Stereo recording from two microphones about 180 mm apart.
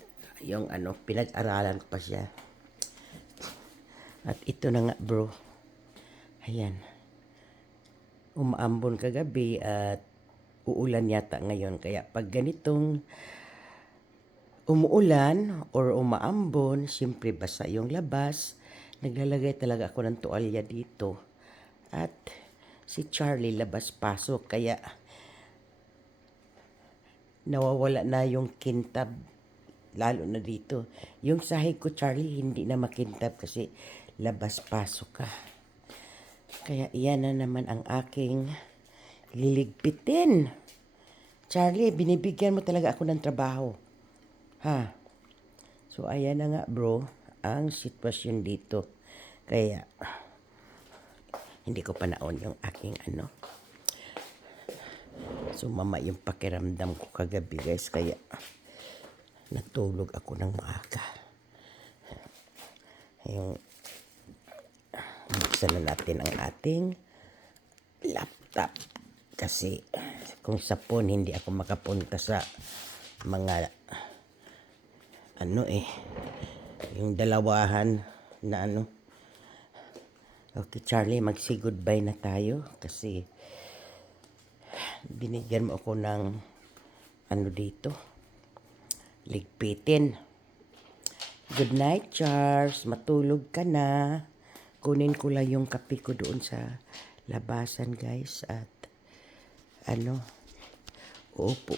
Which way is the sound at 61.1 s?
25° right (ahead or behind).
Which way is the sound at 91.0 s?
10° right (ahead or behind).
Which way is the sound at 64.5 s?
15° right (ahead or behind).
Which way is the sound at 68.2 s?
15° right (ahead or behind).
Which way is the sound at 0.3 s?
10° right (ahead or behind).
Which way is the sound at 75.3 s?
35° right (ahead or behind).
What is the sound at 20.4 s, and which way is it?
Speech, 5° right (ahead or behind).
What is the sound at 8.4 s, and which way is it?
Speech, 10° right (ahead or behind).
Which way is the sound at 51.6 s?
5° right (ahead or behind).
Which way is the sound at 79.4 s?
25° right (ahead or behind).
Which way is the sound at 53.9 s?
25° right (ahead or behind).